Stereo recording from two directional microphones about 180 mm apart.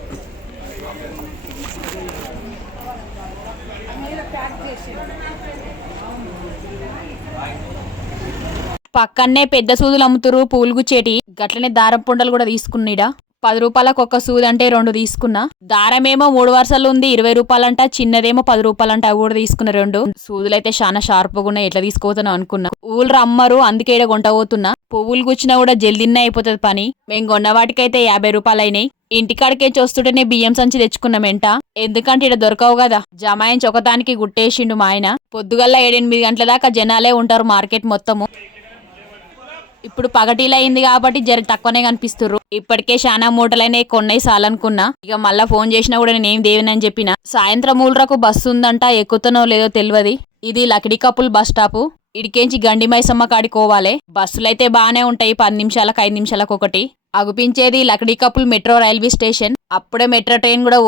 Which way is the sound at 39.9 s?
30° left (ahead or behind).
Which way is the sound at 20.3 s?
30° left (ahead or behind).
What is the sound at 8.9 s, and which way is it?
Speech, 30° left (ahead or behind).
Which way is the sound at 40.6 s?
30° left (ahead or behind).